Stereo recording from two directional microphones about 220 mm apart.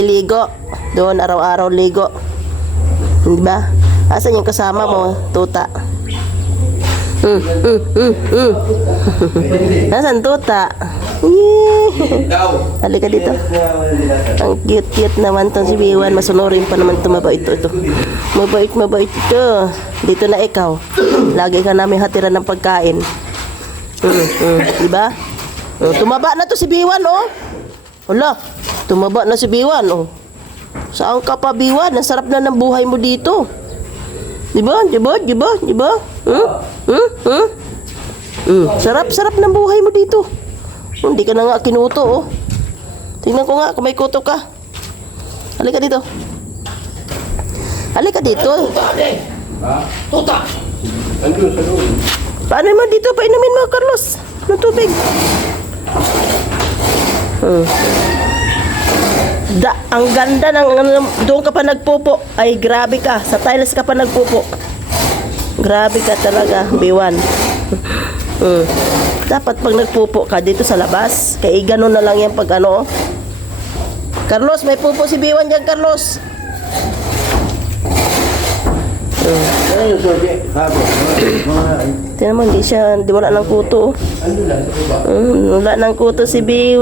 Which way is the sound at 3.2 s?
15° right (ahead or behind).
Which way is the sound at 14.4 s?
10° right (ahead or behind).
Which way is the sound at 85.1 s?
5° right (ahead or behind).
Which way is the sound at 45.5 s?
20° right (ahead or behind).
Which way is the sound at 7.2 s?
10° right (ahead or behind).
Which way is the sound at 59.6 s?
5° right (ahead or behind).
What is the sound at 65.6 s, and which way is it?
Speech, 10° right (ahead or behind).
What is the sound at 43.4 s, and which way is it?
Speech, 20° right (ahead or behind).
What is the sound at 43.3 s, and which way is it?
Speech, 20° right (ahead or behind).